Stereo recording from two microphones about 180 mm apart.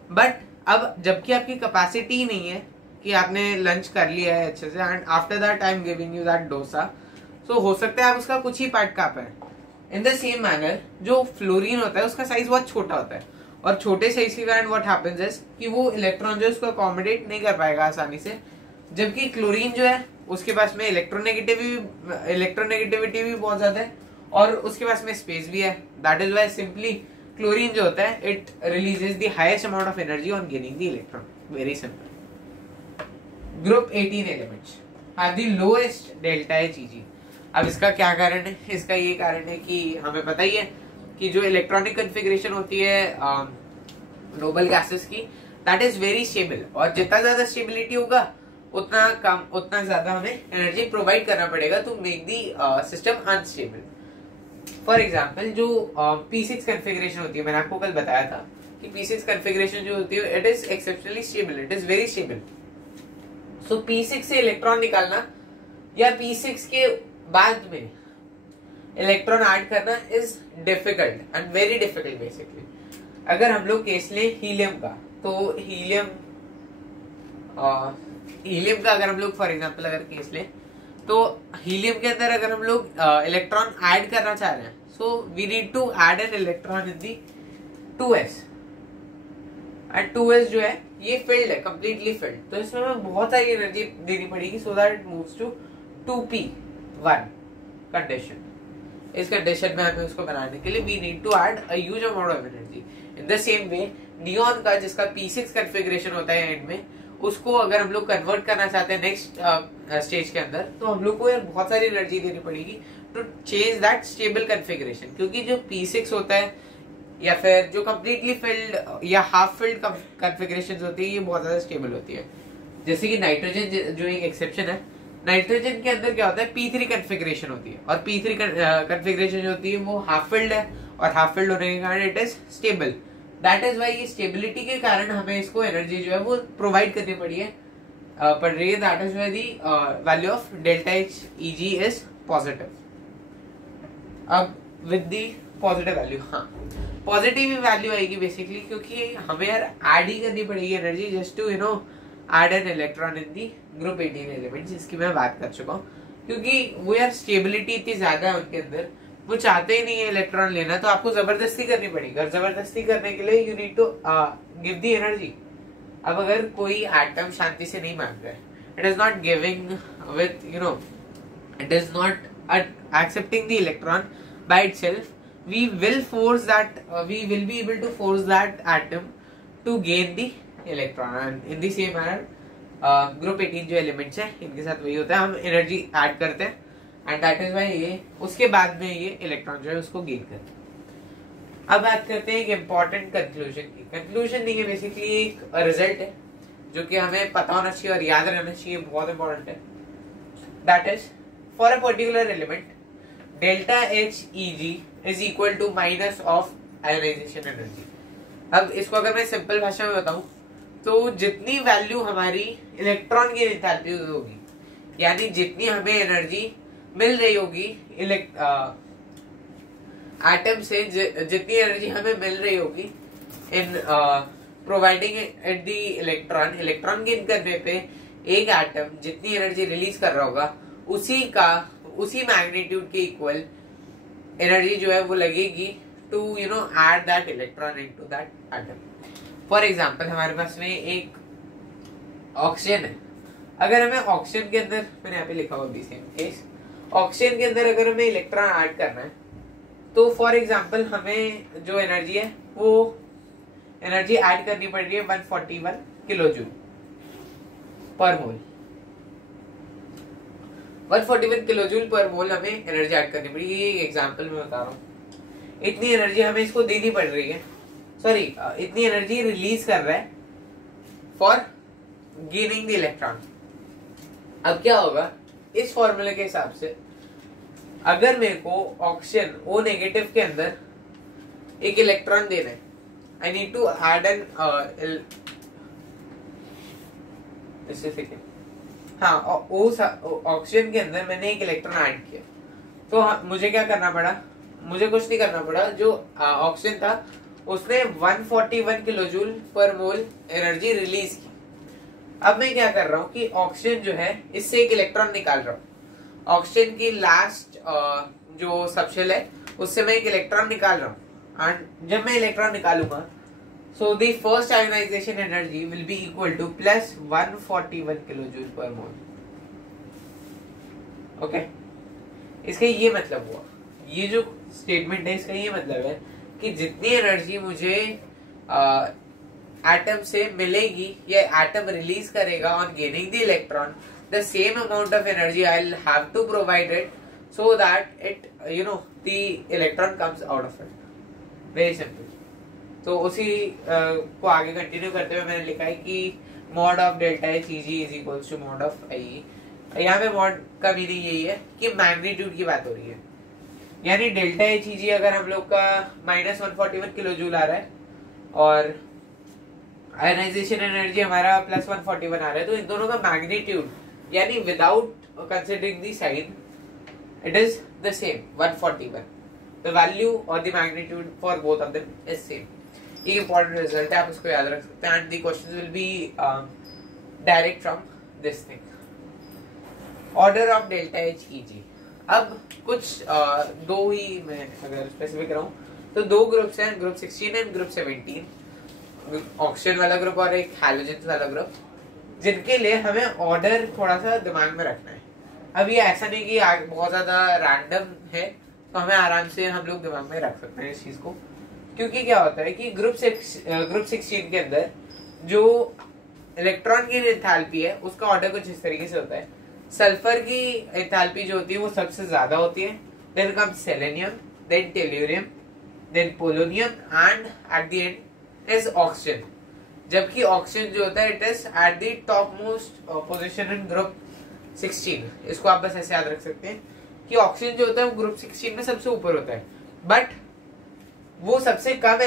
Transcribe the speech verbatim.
But अब जबकि आपकी कैपेसिटी नहीं है कि आपने लंच कर लिया है अच्छे से and after that I am giving you that dosa, सो हो सकता है आप उसका कुछ ही पार्ट खा पाए। इन द सेम मैनर जो फ्लोरीन होता है उसका साइज बहुत छोटा होता है और छोटे साइज के कारण व्हाट हैपेंस इज कि वो इलेक्ट्रॉन जो है उसको अकोमोडेट नहीं कर पाएगा आसानी से, जबकि क्लोरीन जो है उसके पास में इलेक्ट्रोनेगेटिविटी इलेक्ट्रोनेगेटिविटी भी बहुत ज्यादा है और उसके पास में स्पेस भी है। That is why simply chlorine जो होता है it releases the highest amount of energy on gaining the electron. Very simple. Group eighteen elements have the lowest delta H E जी। अब इसका क्या कारण है? इसका ये कारण है कि हमें पता ही है कि जो इलेक्ट्रॉनिक कॉन्फ़िगरेशन होती है नोबल गैसेस की दैट इज वेरी स्टेबल और जितना ज्यादा स्टेबिलिटी होगा उतना कम उतना ज्यादा हमें एनर्जी प्रोवाइड करना पड़ेगा to make the system unstable. For example जो पी सिक्स कॉन्फ़िगरेशन होती है, मैंने आपको कल बताया था कि पी सिक्स कॉन्फ़िगरेशन जो होती है it is exceptionally stable, it is very stable. So P six से इलेक्ट्रॉन निकालना या पी सिक्स के बाद में इलेक्ट्रॉन ऐड करना is difficult and very difficult basically. अगर हम लोग केस लें हीलियम का, तो हीलियम हीलियम का अगर हम लोग फॉर एग्जांपल अगर केस लें तो हीलियम के अंदर अगर हम लोग इलेक्ट्रॉन ऐड करना चाह रहे हैं, so we need to add an electron in the to S and to S जो है ये फील्ड है, कंप्लीटली फील्ड, तो इसमें हमें बहुत सारी एनर्जी देनी पड़ेगी so that it moves to to P one condition. इस कंडीशन में हमें उसको बनाने के लिए we need to add a huge amount of energy. In the same way neon का जिसका पी सिक्स कॉन्फ़िगरेशन होता है एंड में, उसको अगर हम लोग कन्वर्ट करना चाहते हैं नेक्स्ट स्टेज uh, के अंदर, तो हम लोग को यार बहुत सारी एनर्जी देनी पड़ेगी to change that stable configuration, क्योंकि जो पी सिक्स होता है या फिर जो कंप्लीटली फिल्ड या हाफ फिल्ड कॉन्फ़िगरेशंस होती है ये बहुत ज्यादा स्टेबल होती है। जैसे कि नाइट्रोजन जो एक एक्सेप्शन है, नाइट्रोजन के अंदर क्या होता है पी थ्री कॉन्फ़िगरेशन होती है और पी थ्री कॉन्फ़िगरेशन जो होती है वो हाफ फिल्ड है और हाफ फिल्ड होने के कारण it is stable. That is why ये स्टेबिलिटी के कारण हमें इसको एनर्जी जो है वो प्रोवाइड करनी पड़ी है पड़ रही है। That is why the value of delta H E ji is positive. अब विद द पॉजिटिव वैल्यू, हाँ पॉजिटिव वैल्यू आएगी बेसिकली क्योंकि हमें यार ऐड ही करनी पड़ेगी energy just to you know add an electron in the group eighteen elements, जिसकी मैं बात कर चुका हूँ। क्योंकि वो यार स्टेबिलिटी इतनी ज्यादा है उनके अंदर, वो चाहते ही नहीं है इलेक्ट्रॉन लेना, तो आपको जबरदस्ती करनी पड़ेगी और जबरदस्ती करने के लिए you need to give the energy. अब अगर कोई एटम शांति से नहीं मांग रहा है, it is not giving with you know it is not accepting the electron by itself, we will force that uh, we will be able to force that atom to gain the electron and in the same manner uh, group eighteen जो elements है इनके साथ वही होता है, हम energy add करते हैं and that is why ये उसके बाद में ये electron जो है उसको gain करते हैं। अब बात करते हैं एक important conclusion की। conclusion नहीं है, basically एक result है जो कि हमें पता होना चाहिए और याद रहना चाहिए, बहुत important है। that is for a particular element delta H E G is equal to minus of ionization energy। अब इसको अगर मैं सिंपल भाषा में बताऊं तो जितनी वैल्यू हमारी इलेक्ट्रॉन की एंथैल्पी होगी, यानी जितनी हमें एनर्जी मिल रही होगी एटम से, जितनी एनर्जी हमें मिल रही होगी in providing at the electron electron gain करने पे एक एटम जितनी एनर्जी रिलीज कर रहा होगा उसी का उसी मैग्नीट्यूड के इक्वल एनर्जी जो है वो लगेगी to you know add that electron into that atom. For example हमारे पास में एक ऑक्सीजन है, अगर हमें ऑक्सीजन के अंदर, मैंने यहाँ पे लिखा हुआ भी सेम केस, ऑक्सीजन के अंदर अगर हमें इलेक्ट्रॉन ऐड करना है तो फॉर एग्जांपल हमें जो एनर्जी है वो एनर्जी ऐड करनी पड़ रही है one forty one kilo joule पर मोल। One forty one kilo joule पर मोल हमें एनर्जी ऐड करनी पड़ेगी। ये एग्जांपल में बता रहा हूँ, इतनी एनर्जी हमें इसको देनी पड़ रही है, सॉरी इतनी एनर्जी रिलीज कर रहा है फॉर गेनिंग द इलेक्ट्रॉन। अब क्या होगा, इस फॉर्मूले के हिसाब से अगर मेरे को ऑक्सीजन ओ नेगेटिव के अंदर एक इलेक्ट्रॉन देना है, I need to add N हाँ ऑक्सीजन के अंदर मैंने एक इलेक्ट्रॉन ऐड किया, तो हाँ, मुझे क्या करना पड़ा, मुझे कुछ नहीं करना पड़ा, जो ऑक्सीजन था उसने one forty one kilo joule पर मोल एनर्जी रिलीज की। अब मैं क्या कर रहा हूँ कि ऑक्सीजन जो है इससे एक इलेक्ट्रॉन निकाल रहा हूँ, ऑक्सीजन की लास्ट जो सबशेल है उससे मैं एक इलेक्ट्रॉन निकाल रहा हूँ। एंड जब मैं इलेक्ट्रॉन निकालूंगा so the first ionization energy will be equal two plus one forty one kilo joule पर मोल। ओके, इसका ये मतलब हुआ, ये जो स्टेटमेंट है इसका ये मतलब है कि जितनी एनर्जी मुझे एटम से मिलेगी या एटम रिलीज करेगा on gaining the electron, the same amount of energy I'll have to provide it so that it you know the electron comes out of it. Very simple. तो उसी uh, को आगे continue करते हुए मैंने लिखा है कि mod of delta H Eg is equals to mod of I E। यहाँ पे mod का मीनिंग यही है कि मैग्नीट्यूड की बात हो रही है, यानी डेल्टा H Eg अगर हम लोग का minus one forty one kilo joule आ रहा है और आयनाइजेशन एनर्जी हमारा प्लस वन फोर्टी वन आ रहा है, तो इन दोनों का मैग्नीट्यूड यानी without considering the sign it is the same one forty one, the value और the magnitude for both of them is same. ये इंपॉर्टेंट रिजल्ट है, आप उसको याद रख सकते हैं and the questions will be direct from this thing. Order of delta H E जी, अब कुछ uh, दो ही मैं अगर स्पेसिफिक रहूं तो दो ग्रुप्स हैं, group sixteen and group seventeen, oxygen वाला ग्रुप और एक हैलोजन वाला ग्रुप, जिनके लिए हमें ऑर्डर थोड़ा सा दिमाग में रखना है। अब ये ऐसा नहीं कि बहुत ज्यादा रैंडम है, तो हमें आराम से हम लोग दिमाग में रख सकते हैं इस चीज को, क्योंकि क्या होता है कि ग्रुप सिक्स ग्रुप सिक्सटीन के अंदर जो इलेक्ट्रॉन की एंथैल्पी है उसका ऑर्डर कुछ इस तरीके से होता है। सल्फर की एंथैल्पी जो होती है वो सबसे ज्यादा होती है, then comes selenium, then tellurium, then polonium and at the end is oxygen. जबकि ऑक्सीजन जो होता है it is at the top most position in group sixteen. इसको आप बस ऐसे याद रख सकते हैं कि ऑक्सीजन जो होता है वो ग्रुप सिक्सटीन में सबसे ऊपर होता है, बट वो सबसे कम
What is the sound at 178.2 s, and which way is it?
Speech, centre (ahead or behind).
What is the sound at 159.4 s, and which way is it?
Speech, centre (ahead or behind).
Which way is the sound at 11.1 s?
Centre (ahead or behind).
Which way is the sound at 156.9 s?
Centre (ahead or behind).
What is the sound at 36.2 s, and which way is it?
Speech, 5° right (ahead or behind).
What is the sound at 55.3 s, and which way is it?
Speech, 10° left (ahead or behind).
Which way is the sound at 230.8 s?
15° left (ahead or behind).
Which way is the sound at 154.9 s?
Centre (ahead or behind).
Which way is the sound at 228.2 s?
15° left (ahead or behind).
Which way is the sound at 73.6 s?
15° left (ahead or behind).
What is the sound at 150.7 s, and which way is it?
Speech, 5° right (ahead or behind).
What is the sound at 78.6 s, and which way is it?
Speech, 10° left (ahead or behind).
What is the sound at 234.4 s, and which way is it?
A woman's voice, 10° left (ahead or behind).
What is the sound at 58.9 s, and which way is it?
Speech, 15° left (ahead or behind).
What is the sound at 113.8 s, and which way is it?
A woman's voice, 5° left (ahead or behind).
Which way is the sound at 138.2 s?
Centre (ahead or behind).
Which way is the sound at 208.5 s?
10° left (ahead or behind).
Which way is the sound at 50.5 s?
15° left (ahead or behind).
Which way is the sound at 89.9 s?
10° left (ahead or behind).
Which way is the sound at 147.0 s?
5° left (ahead or behind).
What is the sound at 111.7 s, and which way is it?
Speech, 20° left (ahead or behind).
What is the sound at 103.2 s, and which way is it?
A woman's voice, 10° left (ahead or behind).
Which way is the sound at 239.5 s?
5° left (ahead or behind).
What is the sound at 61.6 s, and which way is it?
Speech, 10° left (ahead or behind).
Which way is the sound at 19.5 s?
Centre (ahead or behind).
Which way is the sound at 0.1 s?
Centre (ahead or behind).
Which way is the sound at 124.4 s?
Centre (ahead or behind).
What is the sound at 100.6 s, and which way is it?
Speech, 5° left (ahead or behind).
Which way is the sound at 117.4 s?
15° left (ahead or behind).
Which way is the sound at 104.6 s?
15° left (ahead or behind).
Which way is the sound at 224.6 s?
10° left (ahead or behind).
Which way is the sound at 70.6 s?
20° left (ahead or behind).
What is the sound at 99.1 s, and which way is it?
Speech, 20° left (ahead or behind).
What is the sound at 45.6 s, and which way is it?
Speech, 5° left (ahead or behind).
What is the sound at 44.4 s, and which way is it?
Speech, 10° left (ahead or behind).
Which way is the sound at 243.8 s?
10° left (ahead or behind).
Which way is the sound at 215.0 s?
15° left (ahead or behind).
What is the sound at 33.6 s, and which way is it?
Speech, centre (ahead or behind).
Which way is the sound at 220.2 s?
20° left (ahead or behind).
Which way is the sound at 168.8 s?
10° left (ahead or behind).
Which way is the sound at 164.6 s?
10° left (ahead or behind).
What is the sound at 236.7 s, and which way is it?
A woman's voice, 10° left (ahead or behind).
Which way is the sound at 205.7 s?
15° left (ahead or behind).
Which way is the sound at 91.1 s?
20° left (ahead or behind).